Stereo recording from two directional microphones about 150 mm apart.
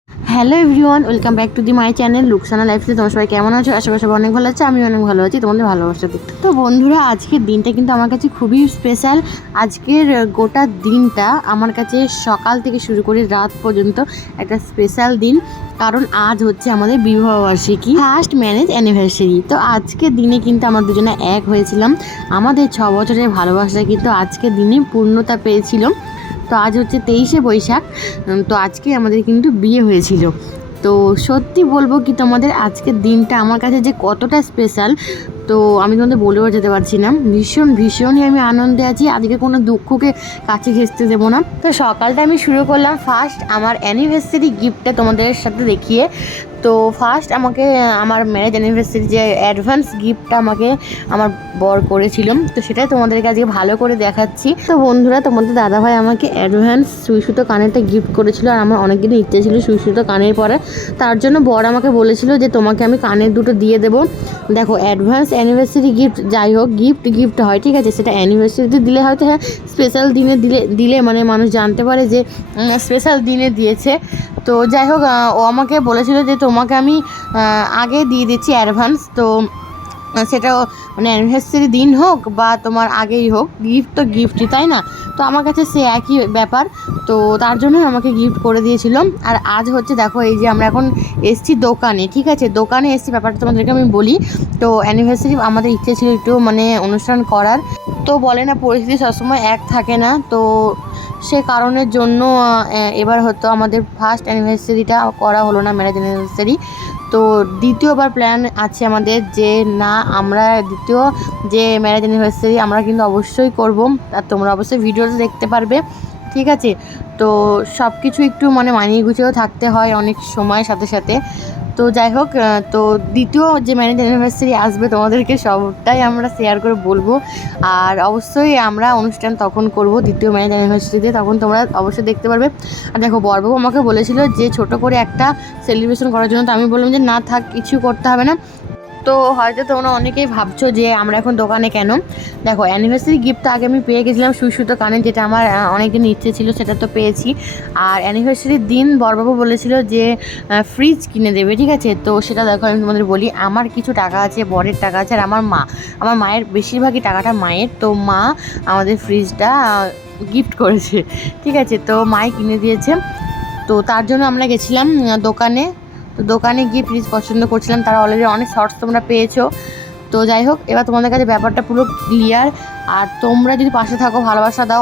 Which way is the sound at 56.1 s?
45° left (ahead or behind).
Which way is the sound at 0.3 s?
40° left (ahead or behind).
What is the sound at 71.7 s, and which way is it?
Speech, 35° left (ahead or behind).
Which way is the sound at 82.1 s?
20° left (ahead or behind).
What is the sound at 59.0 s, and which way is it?
A woman's voice, 45° left (ahead or behind).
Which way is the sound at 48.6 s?
15° left (ahead or behind).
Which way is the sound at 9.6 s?
20° left (ahead or behind).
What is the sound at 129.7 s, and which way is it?
Speech, 30° left (ahead or behind).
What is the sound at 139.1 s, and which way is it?
Speech, centre (ahead or behind).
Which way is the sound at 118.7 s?
25° left (ahead or behind).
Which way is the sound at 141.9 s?
20° left (ahead or behind).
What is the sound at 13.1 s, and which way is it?
A woman's voice, 35° left (ahead or behind).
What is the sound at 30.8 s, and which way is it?
Speech, 35° left (ahead or behind).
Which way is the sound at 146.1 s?
45° left (ahead or behind).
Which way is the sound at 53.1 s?
35° left (ahead or behind).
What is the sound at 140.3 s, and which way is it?
A woman's voice, 40° left (ahead or behind).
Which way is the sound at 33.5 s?
45° left (ahead or behind).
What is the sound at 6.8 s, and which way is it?
A woman's voice, 40° left (ahead or behind).